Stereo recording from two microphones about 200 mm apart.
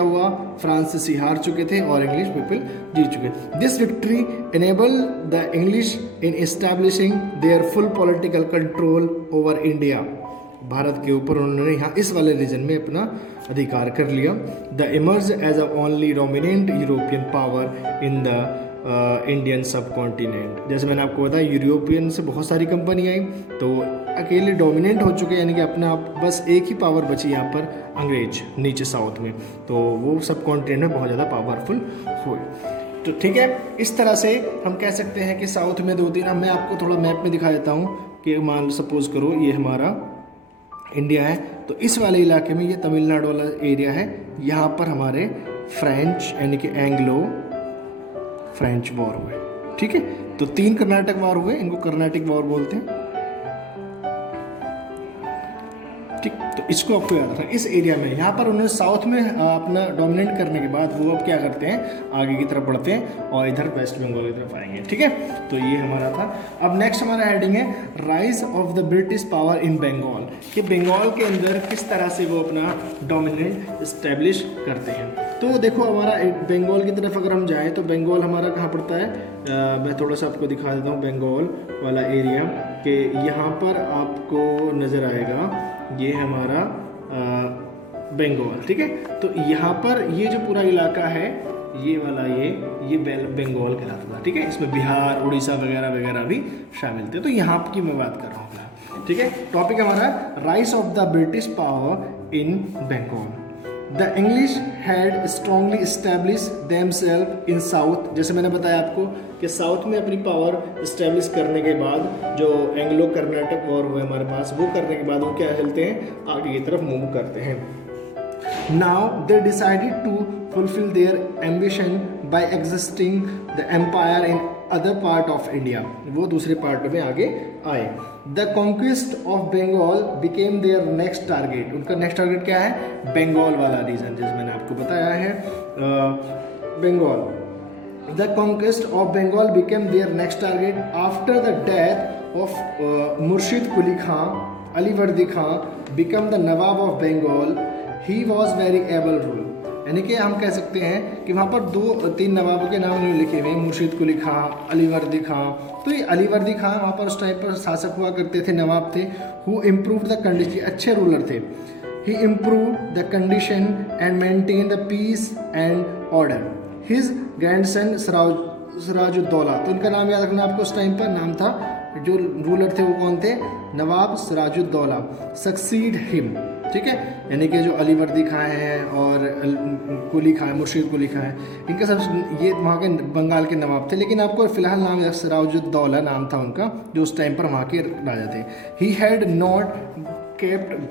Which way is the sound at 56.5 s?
55° right (ahead or behind).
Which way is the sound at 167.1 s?
55° right (ahead or behind).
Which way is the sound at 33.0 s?
50° right (ahead or behind).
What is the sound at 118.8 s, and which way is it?
Music, 60° right (ahead or behind).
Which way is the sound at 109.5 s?
55° right (ahead or behind).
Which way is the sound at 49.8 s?
50° right (ahead or behind).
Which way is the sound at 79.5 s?
60° right (ahead or behind).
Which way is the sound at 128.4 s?
60° right (ahead or behind).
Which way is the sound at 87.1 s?
60° right (ahead or behind).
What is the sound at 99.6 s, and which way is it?
Music, 55° right (ahead or behind).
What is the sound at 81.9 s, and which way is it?
Speech, 60° right (ahead or behind).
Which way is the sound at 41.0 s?
50° right (ahead or behind).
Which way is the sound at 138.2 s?
60° right (ahead or behind).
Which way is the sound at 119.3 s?
60° right (ahead or behind).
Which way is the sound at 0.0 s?
55° right (ahead or behind).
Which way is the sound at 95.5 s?
60° right (ahead or behind).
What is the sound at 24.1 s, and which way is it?
Speech, 55° right (ahead or behind).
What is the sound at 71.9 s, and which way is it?
A woman's voice, 50° right (ahead or behind).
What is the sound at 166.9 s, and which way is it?
Music, 55° right (ahead or behind).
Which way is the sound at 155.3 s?
55° right (ahead or behind).